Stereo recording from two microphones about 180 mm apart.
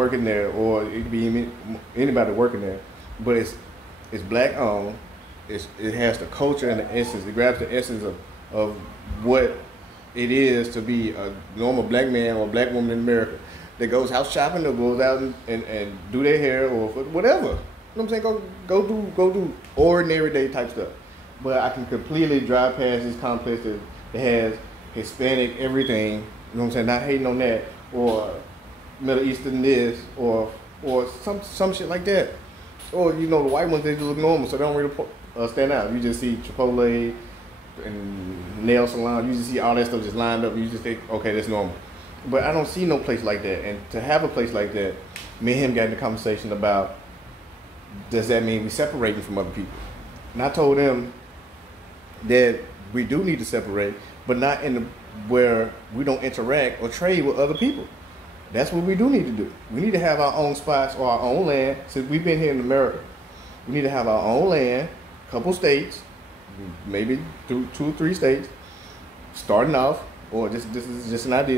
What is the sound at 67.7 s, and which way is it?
Speech, 10° right (ahead or behind).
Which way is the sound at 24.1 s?
15° right (ahead or behind).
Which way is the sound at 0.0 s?
15° right (ahead or behind).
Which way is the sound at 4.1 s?
10° right (ahead or behind).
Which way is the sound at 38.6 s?
10° right (ahead or behind).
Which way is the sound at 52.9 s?
15° right (ahead or behind).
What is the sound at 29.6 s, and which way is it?
Speech, 15° right (ahead or behind).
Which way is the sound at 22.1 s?
15° right (ahead or behind).